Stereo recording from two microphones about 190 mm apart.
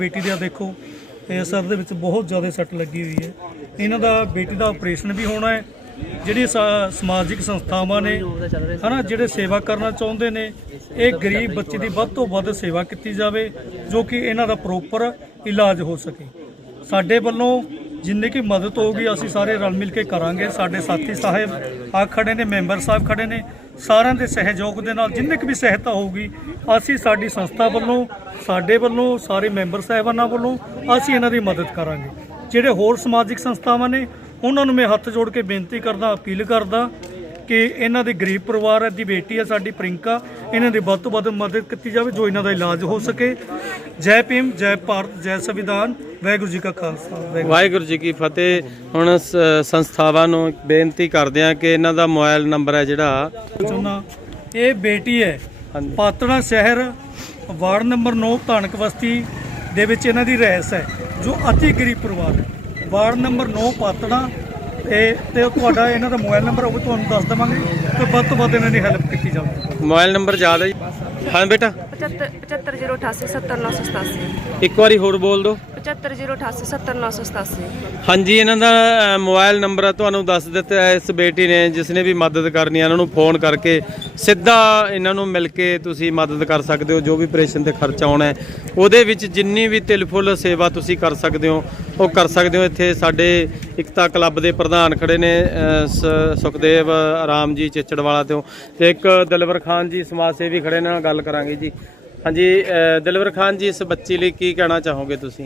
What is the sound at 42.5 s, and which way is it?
A man's voice, 10° right (ahead or behind).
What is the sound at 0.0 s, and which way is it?
A man's voice, 5° right (ahead or behind).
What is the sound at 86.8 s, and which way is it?
A man's voice, 20° left (ahead or behind).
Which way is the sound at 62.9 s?
10° right (ahead or behind).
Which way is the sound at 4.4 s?
25° left (ahead or behind).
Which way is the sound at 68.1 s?
Centre (ahead or behind).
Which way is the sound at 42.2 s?
5° left (ahead or behind).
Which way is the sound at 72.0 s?
10° right (ahead or behind).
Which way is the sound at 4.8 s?
10° left (ahead or behind).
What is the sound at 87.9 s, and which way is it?
A man's voice, centre (ahead or behind).